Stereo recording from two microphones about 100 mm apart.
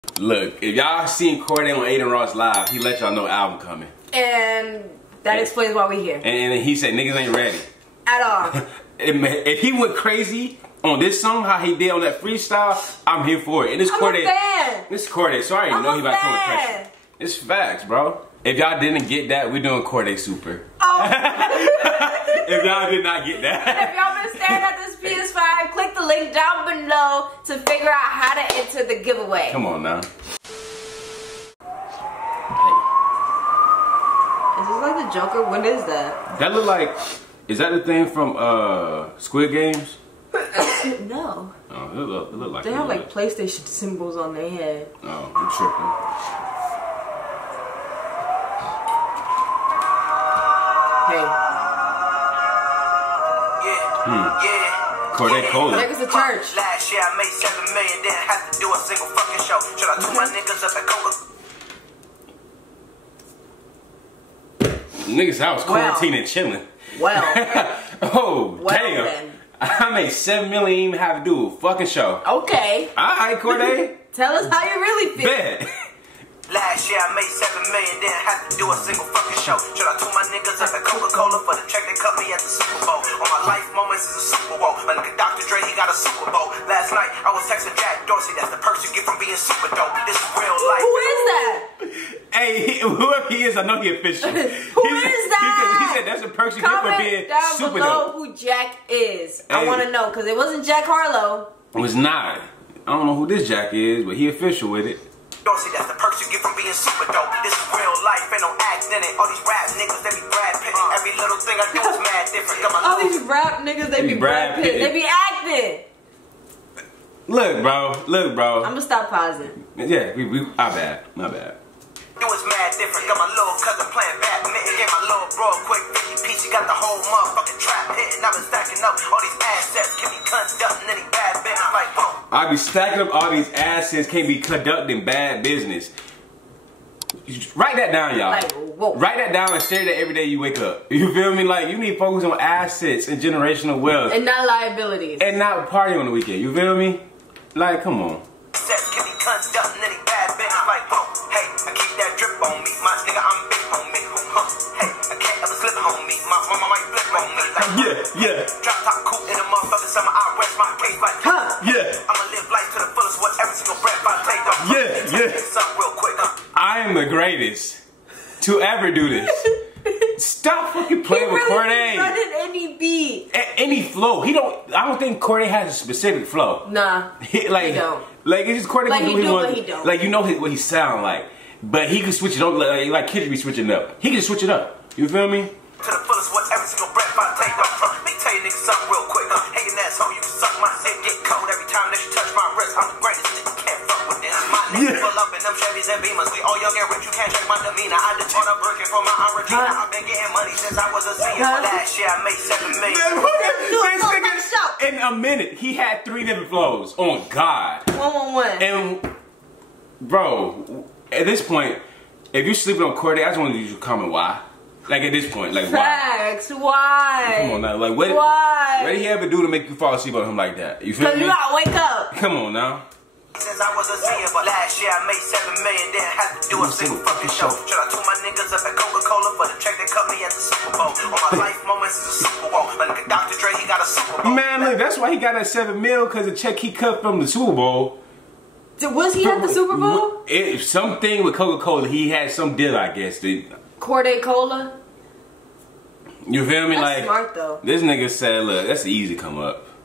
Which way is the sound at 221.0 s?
15° right (ahead or behind).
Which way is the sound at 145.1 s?
20° left (ahead or behind).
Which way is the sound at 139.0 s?
10° left (ahead or behind).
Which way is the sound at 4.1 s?
15° right (ahead or behind).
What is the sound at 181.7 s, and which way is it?
A man's voice, 10° left (ahead or behind).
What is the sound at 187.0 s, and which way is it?
Music, 20° left (ahead or behind).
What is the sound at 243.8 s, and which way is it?
A woman's voice, 15° right (ahead or behind).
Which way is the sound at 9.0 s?
15° left (ahead or behind).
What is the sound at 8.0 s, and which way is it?
Speech, 15° right (ahead or behind).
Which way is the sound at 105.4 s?
20° left (ahead or behind).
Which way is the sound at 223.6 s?
20° left (ahead or behind).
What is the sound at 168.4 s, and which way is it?
A man's voice, 10° left (ahead or behind).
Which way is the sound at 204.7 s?
15° left (ahead or behind).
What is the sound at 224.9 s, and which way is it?
Music, 20° left (ahead or behind).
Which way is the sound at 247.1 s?
10° right (ahead or behind).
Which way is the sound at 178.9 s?
15° right (ahead or behind).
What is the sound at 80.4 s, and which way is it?
Music, 20° left (ahead or behind).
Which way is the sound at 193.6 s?
20° left (ahead or behind).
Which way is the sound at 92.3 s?
15° left (ahead or behind).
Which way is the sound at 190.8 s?
20° left (ahead or behind).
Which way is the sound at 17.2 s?
15° left (ahead or behind).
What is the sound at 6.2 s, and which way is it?
Speech, 10° left (ahead or behind).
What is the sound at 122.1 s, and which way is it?
Music, 20° left (ahead or behind).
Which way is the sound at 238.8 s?
10° right (ahead or behind).